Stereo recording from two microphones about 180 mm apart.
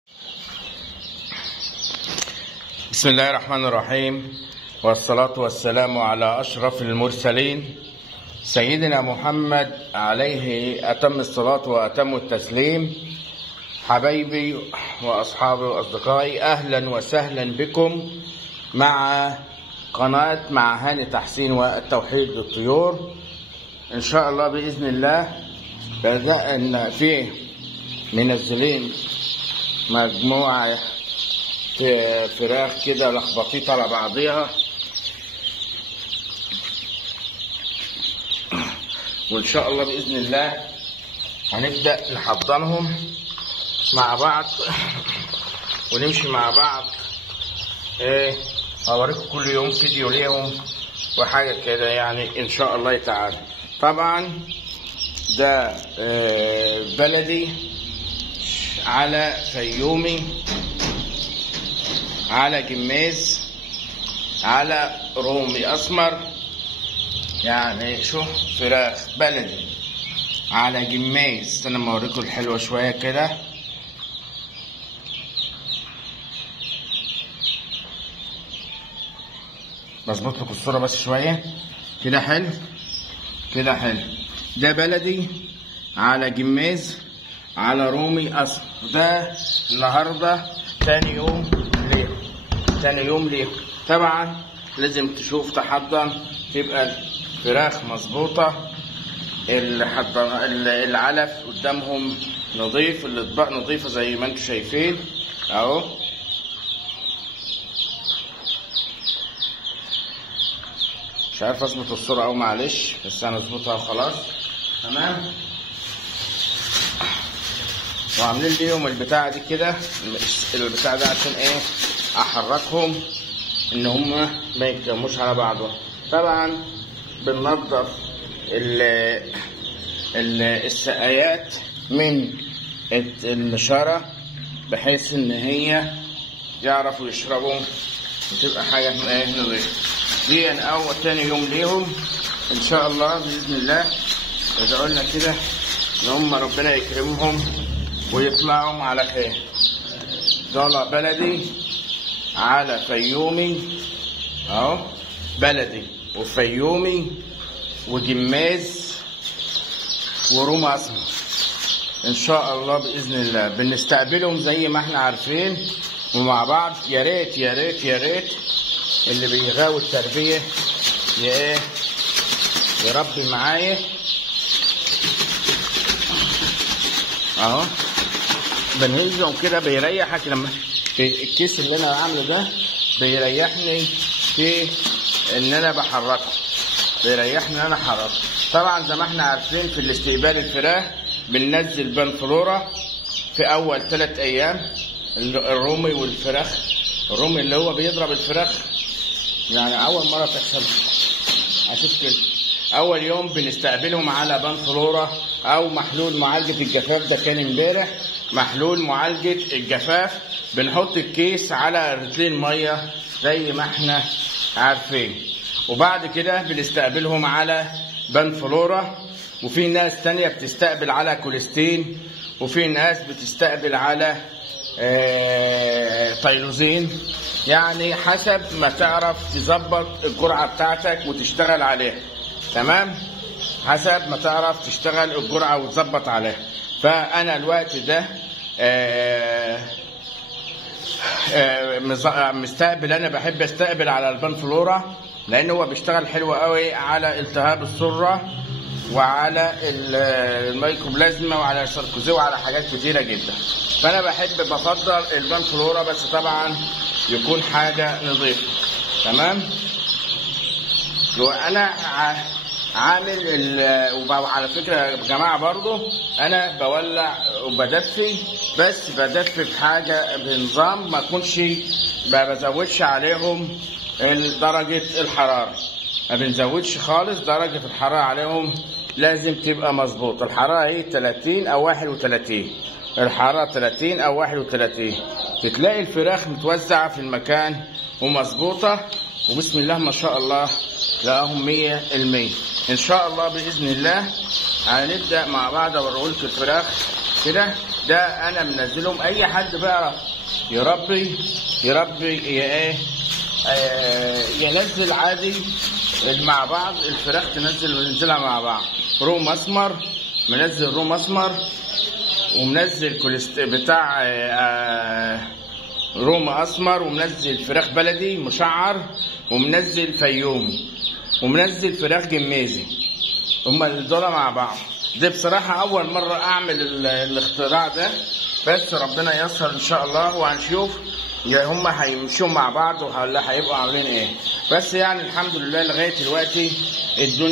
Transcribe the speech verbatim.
بسم الله الرحمن الرحيم، والصلاة والسلام على أشرف المرسلين سيدنا محمد عليه أتم الصلاة وأتم التسليم. حبايبي وأصحابي وأصدقائي، أهلا وسهلا بكم مع قناة معهد تحسين والتوحيد للطيور. إن شاء الله بإذن الله بدأنا فيه منزلين مجموعة فراخ كده لخبطيطة على بعضيها، وإن شاء الله بإذن الله هنبدأ نحضنهم مع بعض ونمشي مع بعض. ايه اوريكم كل يوم فيديو ليهم وحاجه كده يعني ان شاء الله تعالى. طبعا ده إيه بلدي على فيومي على جميز على رومي اسمر، يعني شوف فراخ بلدي على جميز. استنى ما اوريكم الحلوه شويه كده. بظبط لكم الصوره بس شويه كده. حلو كده، حلو. ده بلدي على جميز على رومي اصفر. ده النهارده تاني يوم ليهم تاني يوم ليهم طبعا لازم تشوف تحضن، تبقى الفراخ مظبوطه، العلف قدامهم نظيف، الاطباق نظيفه زي ما انتم شايفين اهو. مش عارف اظبط الصوره او معلش، بس انا اظبطها وخلاص. تمام. وعاملين ليهم البتاعه دي كده، البتاع ده عشان ايه؟ احركهم ان هم ما يتجموش على بعضهم. طبعا بننظف السقايات من النشاره بحيث ان هي يعرفوا يشربوا وتبقى حاجه ايه نظيفه. دي اول تاني يوم ليهم ان شاء الله باذن الله. ادعوا لنا كده ان هم ربنا يكرمهم ويطلعوا على خير. طالع بلدي على فيومي اهو، بلدي وفيومي وجماز وروم اسمر ان شاء الله باذن الله. بنستقبلهم زي ما احنا عارفين ومع بعض. يا ريت يا ريت يا ريت اللي بيغاوي التربيه ايه يربي معايا اهو. بنهزهم كده بيريحك، لما في الكيس اللي انا عامله ده بيريحني في ان انا بحركه. بيريحني ان انا احرك. طبعا زي ما احنا عارفين في الاستقبال الفراخ بننزل بنفلورا في اول ثلاث ايام، الرومي والفراخ، الرومي اللي هو بيضرب الفراخ يعني اول مره تحصل اشوف كده. اول يوم بنستقبلهم على بنفلورا او محلول معالجه الجفاف، ده كان امبارح محلول معالجه الجفاف. بنحط الكيس على رتلين ميه زي ما احنا عارفين، وبعد كده بنستقبلهم على بنفلورا. وفي ناس تانية بتستقبل على كوليستين، وفي ناس بتستقبل على تايلوزين، يعني حسب ما تعرف تظبط الجرعه بتاعتك وتشتغل عليها. تمام، حسب ما تعرف تشتغل الجرعه وتظبط عليها. فانا الوقت ده آآ آآ مستقبل، انا بحب استقبل على البنفلورا لان هو بيشتغل حلو قوي على التهاب السره وعلى الميكوبلازما وعلى الساركوزي وعلى حاجات كتيره جدا. فانا بحب بفضل البنفلورا، بس طبعا يكون حاجه نظيفه. تمام، وانا عامل وعلى فكره يا جماعه برضو انا بولع وبدفي، بس بدفي بحاجه بنظام ما اكونش ما بزودش عليهم درجه الحراره، ما بنزودش خالص درجه الحراره عليهم، لازم تبقى مظبوطه. الحراره هي ثلاثين او واحد وثلاثين، الحراره ثلاثين او واحد وثلاثين، بتلاقي الفراخ متوزعه في المكان ومظبوطه، وبسم الله ما شاء الله تلاقيهم مية بالمية. ان شاء الله باذن الله هنبدا مع بعض اوريكم الفراخ كده. ده انا منزلهم، اي حد بيعرف يربي يربي ايه ينزل عادي مع بعض الفراخ، تنزل وننزلها مع بعض. روم اسمر، منزل روم اسمر ومنزل كوليست بتاع روم اسمر، ومنزل فراخ بلدي مشعر، ومنزل فيومي، ومنزل فراخ جميزي، هما دول مع بعض. دي بصراحه اول مره اعمل الاختراع ده، بس ربنا ييسر ان شاء الله، وهنشوف يا هما هيمشوا مع بعض ولا هيبقوا عاملين ايه. بس يعني الحمد لله لغايه دلوقتي الدنيا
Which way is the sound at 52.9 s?
10° left (ahead or behind).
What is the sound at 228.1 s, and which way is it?
A man's voice, 25° left (ahead or behind).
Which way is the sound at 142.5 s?
20° left (ahead or behind).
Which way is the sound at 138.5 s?
Centre (ahead or behind).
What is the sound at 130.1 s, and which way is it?
Speech, 15° left (ahead or behind).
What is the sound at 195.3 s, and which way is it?
Speech, 5° left (ahead or behind).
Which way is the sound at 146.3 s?
10° left (ahead or behind).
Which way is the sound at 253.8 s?
5° left (ahead or behind).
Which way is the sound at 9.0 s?
20° left (ahead or behind).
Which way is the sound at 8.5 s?
5° left (ahead or behind).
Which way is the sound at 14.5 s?
5° left (ahead or behind).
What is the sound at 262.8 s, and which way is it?
Speech, 15° left (ahead or behind).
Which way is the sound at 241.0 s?
Centre (ahead or behind).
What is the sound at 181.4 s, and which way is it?
Speech, 25° left (ahead or behind).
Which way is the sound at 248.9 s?
5° left (ahead or behind).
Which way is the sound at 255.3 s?
15° left (ahead or behind).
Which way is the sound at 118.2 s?
Centre (ahead or behind).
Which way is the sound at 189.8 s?
25° right (ahead or behind).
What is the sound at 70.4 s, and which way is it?
A man's voice, 10° left (ahead or behind).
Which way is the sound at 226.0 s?
20° left (ahead or behind).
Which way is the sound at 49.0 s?
20° left (ahead or behind).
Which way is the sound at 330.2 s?
20° left (ahead or behind).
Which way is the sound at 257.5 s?
Centre (ahead or behind).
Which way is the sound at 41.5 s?
20° left (ahead or behind).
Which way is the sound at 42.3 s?
10° left (ahead or behind).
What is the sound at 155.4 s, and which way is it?
Speech, centre (ahead or behind).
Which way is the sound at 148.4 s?
5° left (ahead or behind).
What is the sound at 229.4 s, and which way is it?
A man's voice, 30° left (ahead or behind).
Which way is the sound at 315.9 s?
10° left (ahead or behind).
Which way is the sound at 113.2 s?
10° left (ahead or behind).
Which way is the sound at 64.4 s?
5° left (ahead or behind).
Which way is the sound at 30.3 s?
30° left (ahead or behind).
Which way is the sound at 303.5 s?
20° left (ahead or behind).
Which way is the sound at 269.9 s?
20° left (ahead or behind).